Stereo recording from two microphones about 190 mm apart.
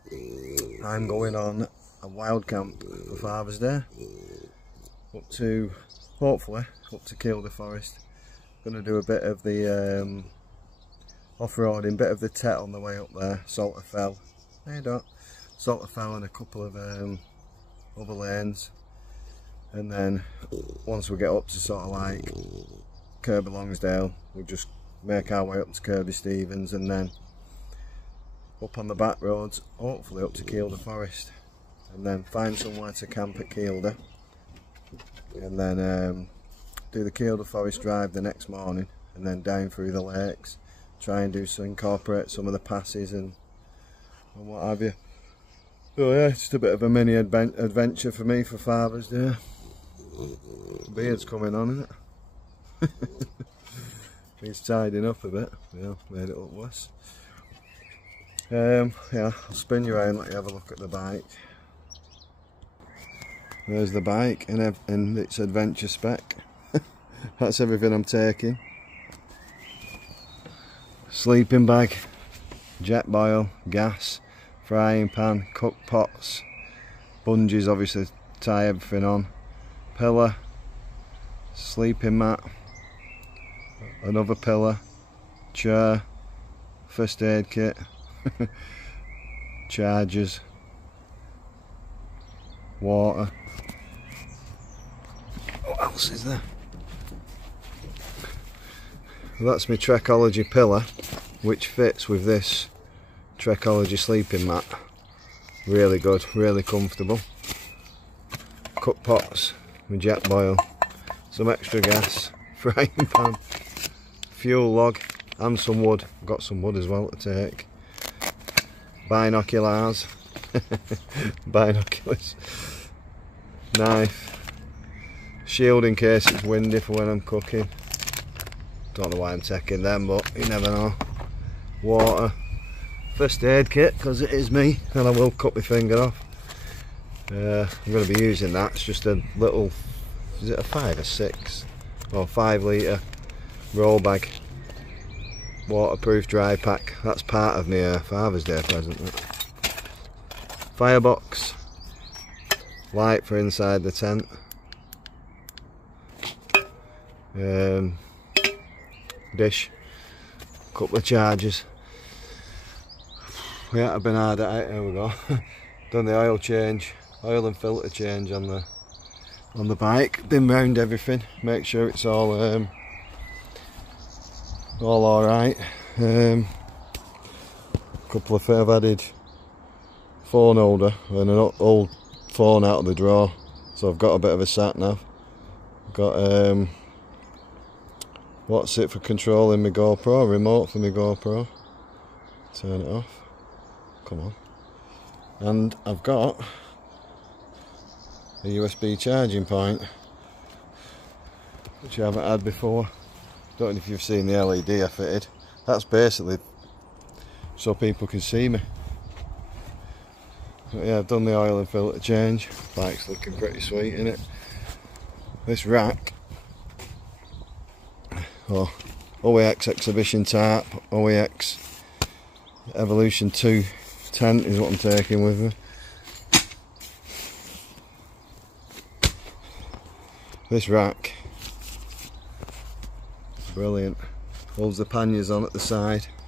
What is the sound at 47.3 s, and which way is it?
Speech, 10° left (ahead or behind).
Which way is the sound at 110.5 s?
30° left (ahead or behind).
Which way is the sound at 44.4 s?
5° left (ahead or behind).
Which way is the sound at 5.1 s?
5° left (ahead or behind).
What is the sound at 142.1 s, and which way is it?
Speech, 5° right (ahead or behind).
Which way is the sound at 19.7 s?
5° left (ahead or behind).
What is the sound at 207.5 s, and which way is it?
Speech, centre (ahead or behind).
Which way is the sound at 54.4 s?
5° left (ahead or behind).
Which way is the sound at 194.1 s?
5° left (ahead or behind).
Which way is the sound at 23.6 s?
10° left (ahead or behind).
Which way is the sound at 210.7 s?
Centre (ahead or behind).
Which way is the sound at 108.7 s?
5° right (ahead or behind).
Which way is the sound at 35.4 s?
5° left (ahead or behind).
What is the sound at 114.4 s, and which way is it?
Speech, centre (ahead or behind).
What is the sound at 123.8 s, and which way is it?
Speech, 5° left (ahead or behind).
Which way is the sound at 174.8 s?
5° left (ahead or behind).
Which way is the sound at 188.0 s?
5° left (ahead or behind).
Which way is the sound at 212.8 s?
5° left (ahead or behind).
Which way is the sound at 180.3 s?
10° left (ahead or behind).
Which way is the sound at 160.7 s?
5° right (ahead or behind).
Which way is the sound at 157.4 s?
5° right (ahead or behind).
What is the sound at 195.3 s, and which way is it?
Speech, 10° left (ahead or behind).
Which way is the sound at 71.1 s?
5° left (ahead or behind).